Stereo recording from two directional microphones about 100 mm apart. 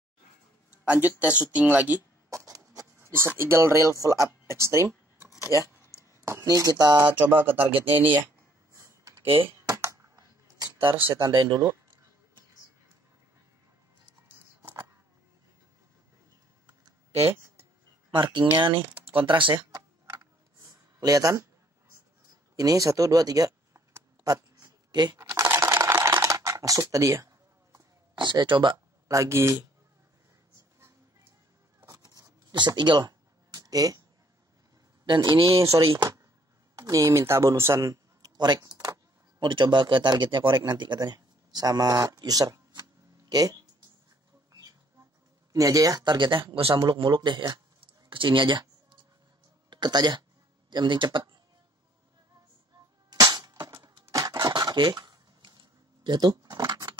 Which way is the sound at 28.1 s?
50° right (ahead or behind).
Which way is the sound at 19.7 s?
35° right (ahead or behind).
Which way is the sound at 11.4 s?
40° right (ahead or behind).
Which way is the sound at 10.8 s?
60° right (ahead or behind).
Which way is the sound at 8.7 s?
30° right (ahead or behind).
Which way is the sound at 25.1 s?
35° right (ahead or behind).